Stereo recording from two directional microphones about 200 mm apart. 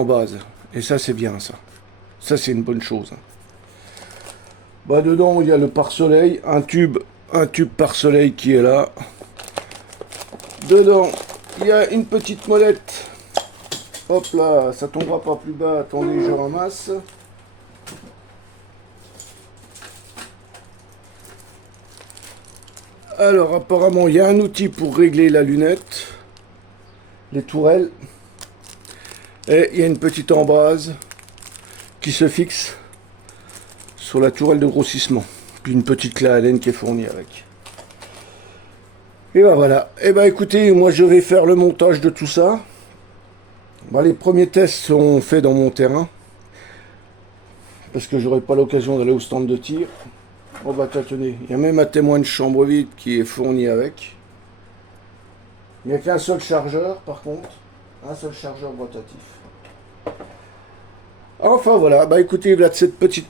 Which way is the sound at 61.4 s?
55° right (ahead or behind).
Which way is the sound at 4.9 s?
50° right (ahead or behind).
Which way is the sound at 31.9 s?
60° right (ahead or behind).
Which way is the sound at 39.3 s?
50° right (ahead or behind).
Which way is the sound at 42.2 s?
60° right (ahead or behind).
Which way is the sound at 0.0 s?
60° right (ahead or behind).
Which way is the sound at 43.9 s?
55° right (ahead or behind).